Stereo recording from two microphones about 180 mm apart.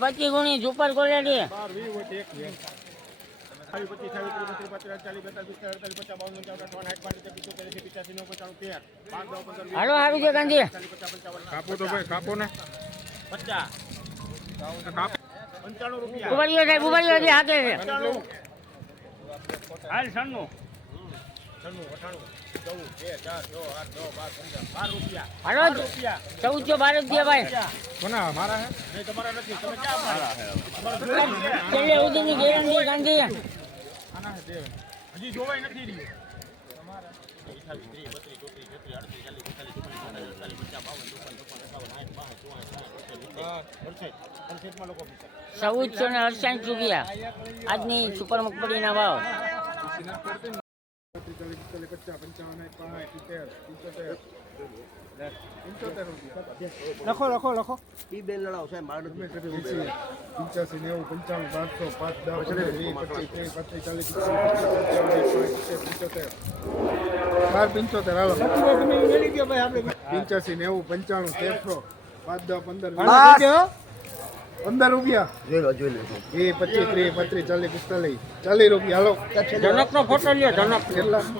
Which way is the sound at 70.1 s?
10° right (ahead or behind).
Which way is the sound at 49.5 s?
20° right (ahead or behind).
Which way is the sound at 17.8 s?
Centre (ahead or behind).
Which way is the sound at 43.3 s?
30° right (ahead or behind).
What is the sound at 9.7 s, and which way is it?
Speech, 15° left (ahead or behind).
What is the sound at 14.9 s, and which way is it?
Speech, 5° left (ahead or behind).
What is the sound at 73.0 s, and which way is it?
Speech, 15° right (ahead or behind).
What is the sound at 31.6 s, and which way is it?
Speech, 30° right (ahead or behind).